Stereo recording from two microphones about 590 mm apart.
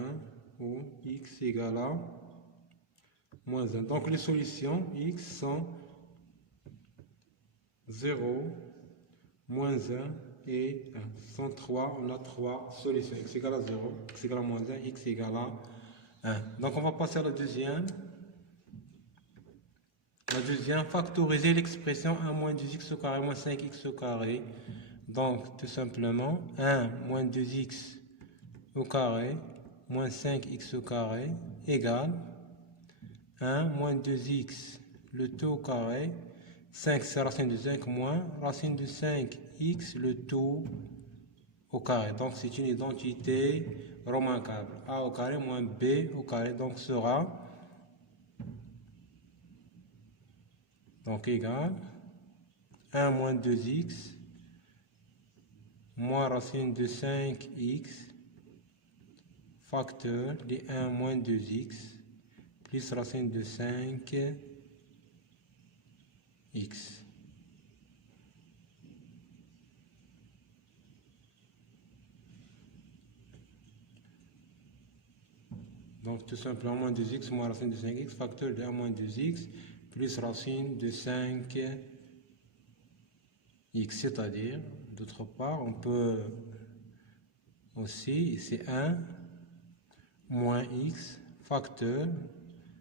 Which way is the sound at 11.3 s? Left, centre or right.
Left.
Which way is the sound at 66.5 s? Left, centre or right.
Left.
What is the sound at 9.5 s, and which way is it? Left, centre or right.
A man's voice, left.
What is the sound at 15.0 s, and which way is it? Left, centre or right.
A man's voice, left.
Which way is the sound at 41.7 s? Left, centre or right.
Left.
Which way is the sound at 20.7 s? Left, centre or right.
Left.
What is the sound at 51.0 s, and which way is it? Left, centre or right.
A man's voice, left.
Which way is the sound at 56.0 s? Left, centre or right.
Left.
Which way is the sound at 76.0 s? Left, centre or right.
Left.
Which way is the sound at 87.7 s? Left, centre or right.
Left.